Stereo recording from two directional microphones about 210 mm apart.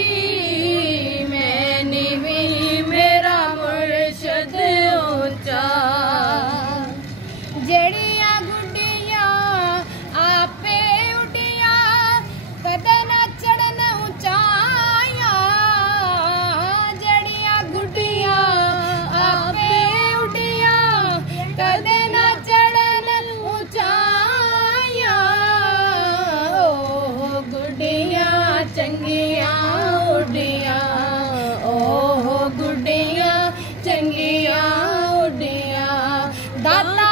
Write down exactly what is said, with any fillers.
मैंने भी मेरा मुर्शद ऊंचा जड़ियां गुड्डियां आपे उड़िया कदे न चढ़न ऊंचाया जड़ियां गुड्डियां आपे उड़िया कदे न चढ़न ऊंचाया ओ गुड्डियां चंगियां उड़िया ओ गुड्डियां चंगियां उड़िया दाता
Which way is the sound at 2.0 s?
20° left (ahead or behind).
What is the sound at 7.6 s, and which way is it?
Child singing, 25° left (ahead or behind).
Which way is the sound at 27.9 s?
25° left (ahead or behind).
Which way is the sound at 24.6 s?
30° left (ahead or behind).